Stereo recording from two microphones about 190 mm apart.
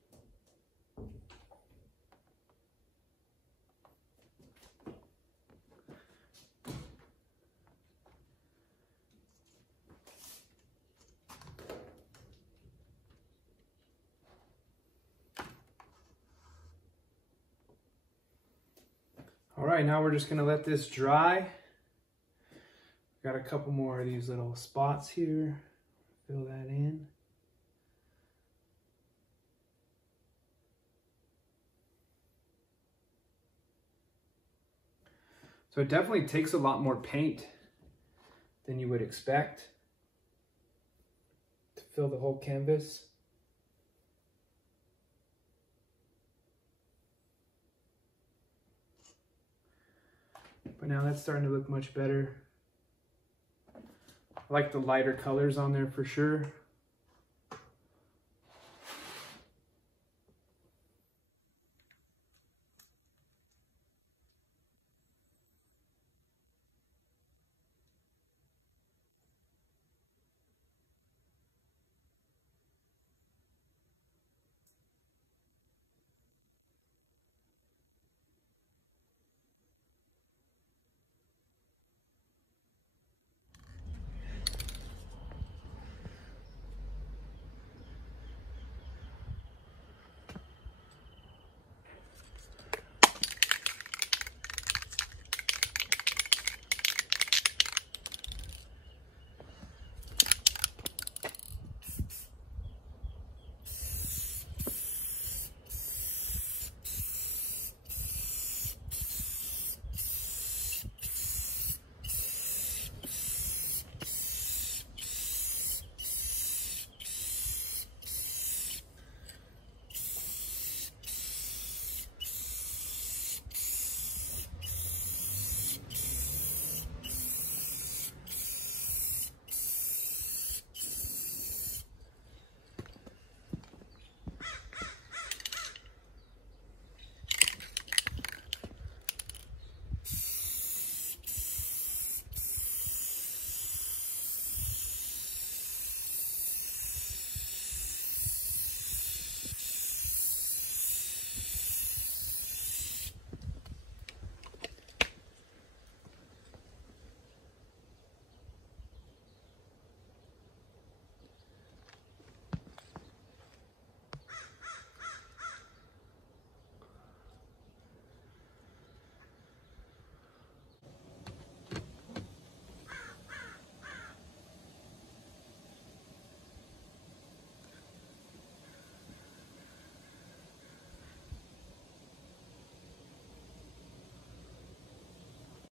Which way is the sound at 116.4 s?
Centre (ahead or behind).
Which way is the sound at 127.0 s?
10° right (ahead or behind).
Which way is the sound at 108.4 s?
Centre (ahead or behind).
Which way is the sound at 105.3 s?
15° right (ahead or behind).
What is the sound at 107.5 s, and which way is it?
Spray, 10° right (ahead or behind).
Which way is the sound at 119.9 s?
Centre (ahead or behind).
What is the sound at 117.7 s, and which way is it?
Spray, 20° right (ahead or behind).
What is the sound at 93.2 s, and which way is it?
Computer keyboard, 10° left (ahead or behind).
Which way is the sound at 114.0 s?
Centre (ahead or behind).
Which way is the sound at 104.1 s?
Centre (ahead or behind).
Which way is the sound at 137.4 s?
50° right (ahead or behind).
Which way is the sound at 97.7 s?
20° right (ahead or behind).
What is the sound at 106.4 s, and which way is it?
Spray, centre (ahead or behind).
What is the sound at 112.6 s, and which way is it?
Spray, centre (ahead or behind).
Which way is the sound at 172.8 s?
5° right (ahead or behind).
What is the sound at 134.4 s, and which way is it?
Crow, 15° left (ahead or behind).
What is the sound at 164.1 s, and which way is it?
Crow, 20° left (ahead or behind).